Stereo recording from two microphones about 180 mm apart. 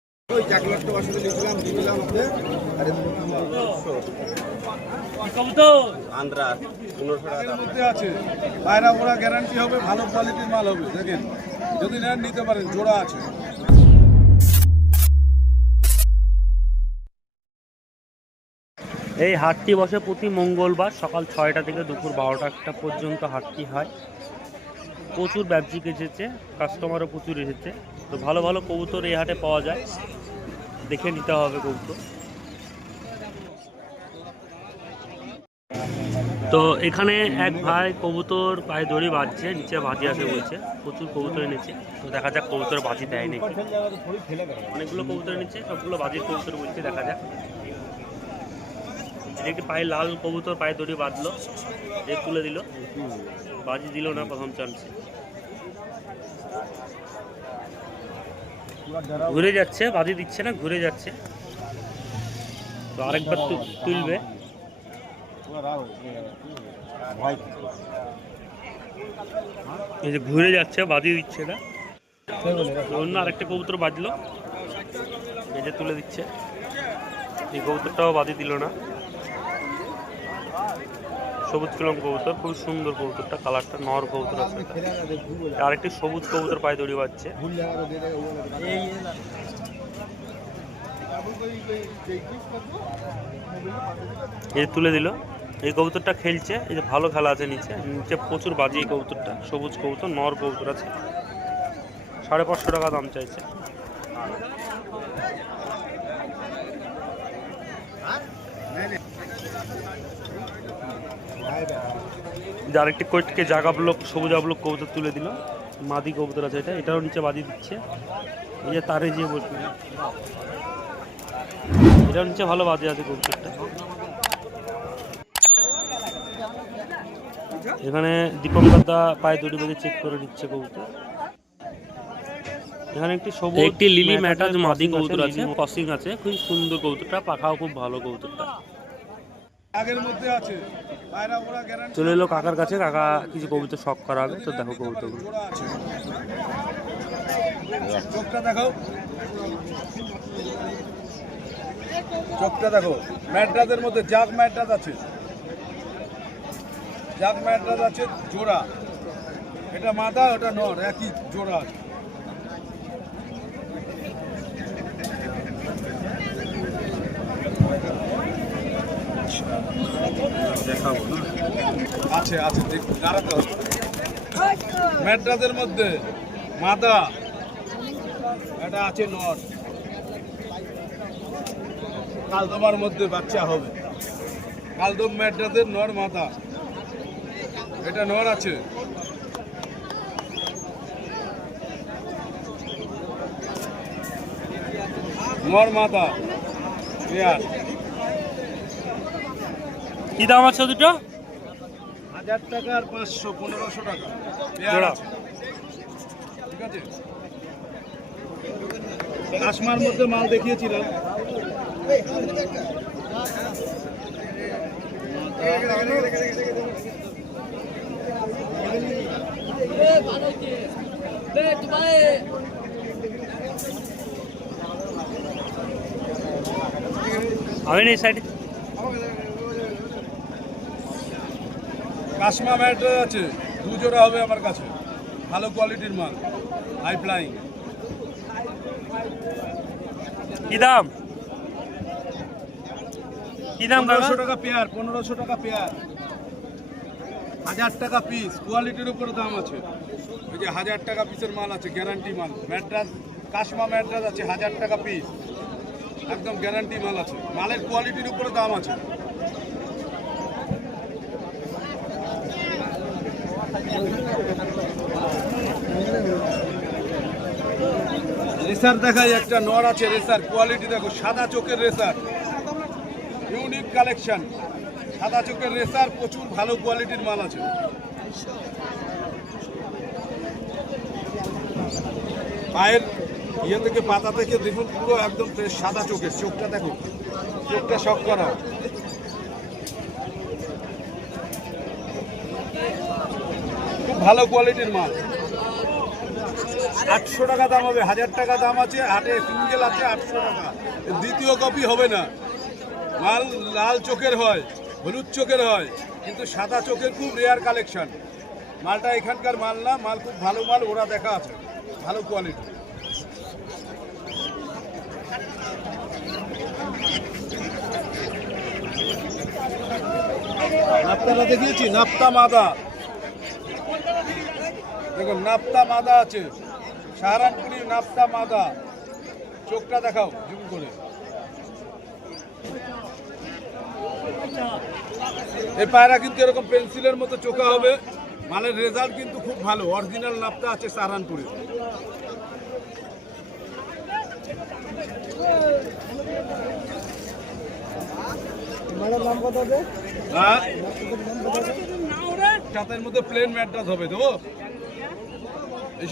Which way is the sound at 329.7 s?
10° right (ahead or behind).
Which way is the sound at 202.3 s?
10° right (ahead or behind).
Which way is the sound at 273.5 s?
10° right (ahead or behind).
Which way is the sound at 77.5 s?
Centre (ahead or behind).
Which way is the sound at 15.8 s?
Centre (ahead or behind).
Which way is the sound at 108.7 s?
60° right (ahead or behind).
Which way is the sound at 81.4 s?
Centre (ahead or behind).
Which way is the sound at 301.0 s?
15° right (ahead or behind).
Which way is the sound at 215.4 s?
50° right (ahead or behind).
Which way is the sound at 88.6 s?
Centre (ahead or behind).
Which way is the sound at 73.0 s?
Centre (ahead or behind).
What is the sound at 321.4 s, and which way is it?
Speech, 45° right (ahead or behind).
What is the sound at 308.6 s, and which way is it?
A man's voice, 10° right (ahead or behind).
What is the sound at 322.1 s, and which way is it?
A man's voice, 20° right (ahead or behind).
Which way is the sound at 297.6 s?
5° right (ahead or behind).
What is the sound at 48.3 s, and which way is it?
Vehicle, centre (ahead or behind).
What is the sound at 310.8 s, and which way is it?
A man's voice, 10° right (ahead or behind).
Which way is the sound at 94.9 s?
Centre (ahead or behind).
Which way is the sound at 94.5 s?
Centre (ahead or behind).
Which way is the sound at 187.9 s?
10° right (ahead or behind).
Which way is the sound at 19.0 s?
Centre (ahead or behind).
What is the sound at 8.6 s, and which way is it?
A man's voice, 15° right (ahead or behind).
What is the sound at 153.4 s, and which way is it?
A man's voice, 10° right (ahead or behind).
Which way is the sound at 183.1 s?
10° left (ahead or behind).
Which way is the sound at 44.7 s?
Centre (ahead or behind).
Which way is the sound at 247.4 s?
10° right (ahead or behind).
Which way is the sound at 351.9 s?
65° right (ahead or behind).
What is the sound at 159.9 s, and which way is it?
A man's voice, 15° right (ahead or behind).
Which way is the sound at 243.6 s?
5° right (ahead or behind).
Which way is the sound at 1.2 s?
35° right (ahead or behind).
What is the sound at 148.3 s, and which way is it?
A man's voice, 10° right (ahead or behind).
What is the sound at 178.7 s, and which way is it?
Speech, centre (ahead or behind).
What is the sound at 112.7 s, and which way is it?
Speech, centre (ahead or behind).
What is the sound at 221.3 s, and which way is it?
A man's voice, 60° right (ahead or behind).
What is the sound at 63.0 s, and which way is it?
Speech, centre (ahead or behind).